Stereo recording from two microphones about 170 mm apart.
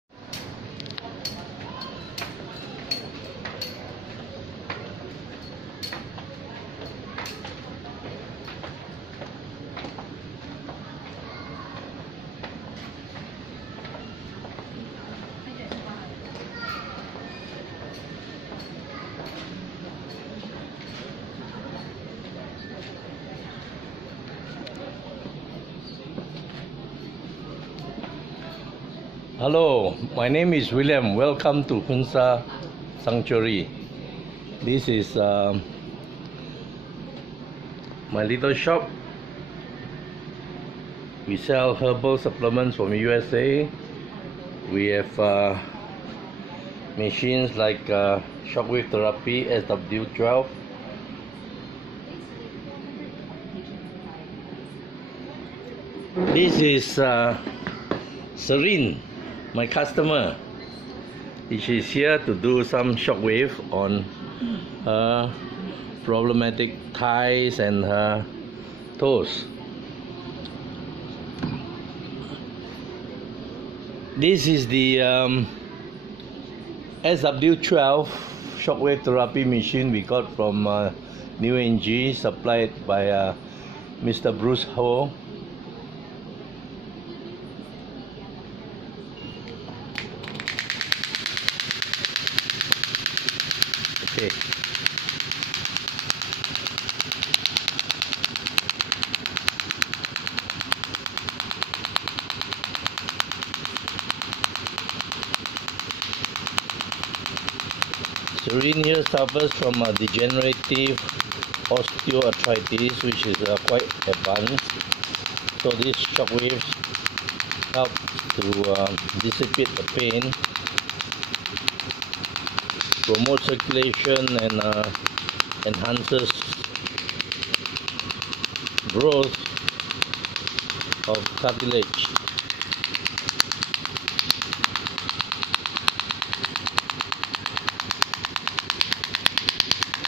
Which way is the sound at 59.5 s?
40° left (ahead or behind).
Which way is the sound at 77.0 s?
35° right (ahead or behind).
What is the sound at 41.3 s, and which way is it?
Speech, 5° right (ahead or behind).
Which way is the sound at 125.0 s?
Centre (ahead or behind).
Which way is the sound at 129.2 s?
Centre (ahead or behind).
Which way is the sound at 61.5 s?
Centre (ahead or behind).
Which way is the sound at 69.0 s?
10° right (ahead or behind).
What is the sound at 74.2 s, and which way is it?
Speech, 60° right (ahead or behind).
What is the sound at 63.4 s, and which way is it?
Speech, 25° right (ahead or behind).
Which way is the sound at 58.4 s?
55° left (ahead or behind).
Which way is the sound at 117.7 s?
10° right (ahead or behind).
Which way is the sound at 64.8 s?
35° right (ahead or behind).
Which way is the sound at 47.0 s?
15° left (ahead or behind).